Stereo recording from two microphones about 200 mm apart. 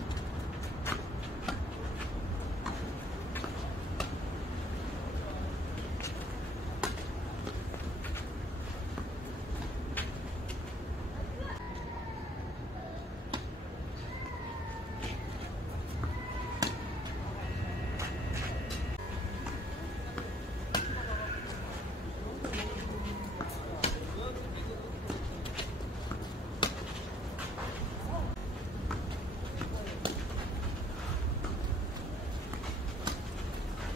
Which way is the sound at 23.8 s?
30° left (ahead or behind).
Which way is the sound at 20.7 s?
20° left (ahead or behind).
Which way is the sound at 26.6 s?
25° left (ahead or behind).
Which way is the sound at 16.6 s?
15° right (ahead or behind).